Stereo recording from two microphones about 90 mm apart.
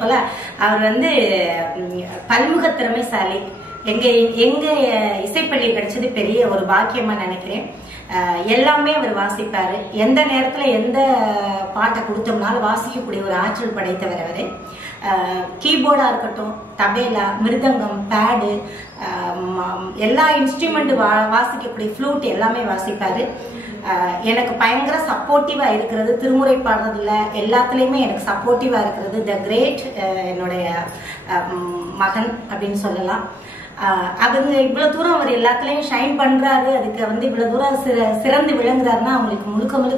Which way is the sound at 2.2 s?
15° right (ahead or behind).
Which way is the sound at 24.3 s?
10° right (ahead or behind).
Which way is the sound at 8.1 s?
15° right (ahead or behind).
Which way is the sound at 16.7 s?
15° right (ahead or behind).